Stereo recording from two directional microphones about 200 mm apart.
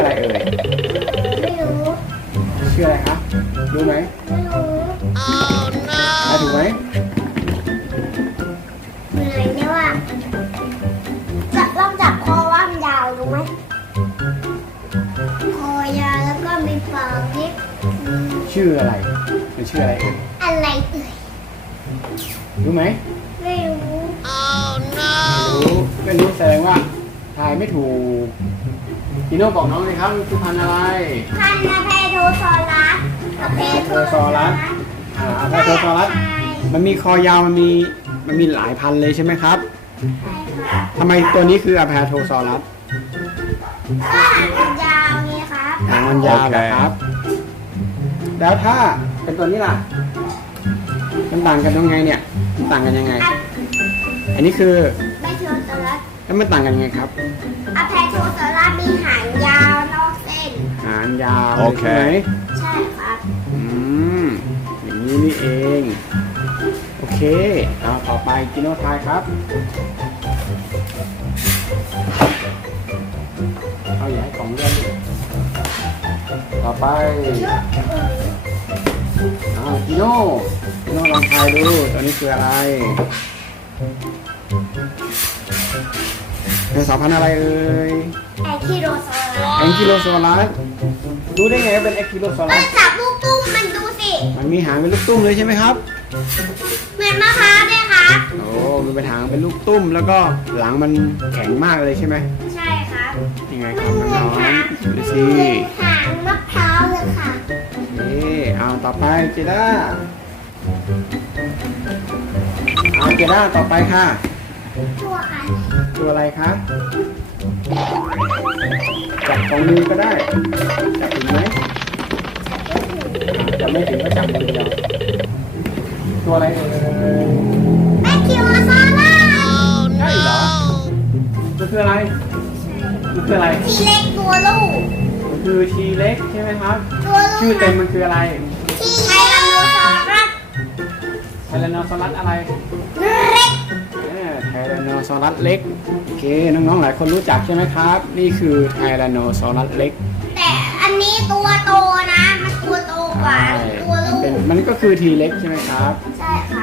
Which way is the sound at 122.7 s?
Centre (ahead or behind).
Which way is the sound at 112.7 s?
Centre (ahead or behind).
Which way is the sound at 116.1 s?
50° left (ahead or behind).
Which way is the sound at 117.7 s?
Centre (ahead or behind).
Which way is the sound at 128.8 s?
Centre (ahead or behind).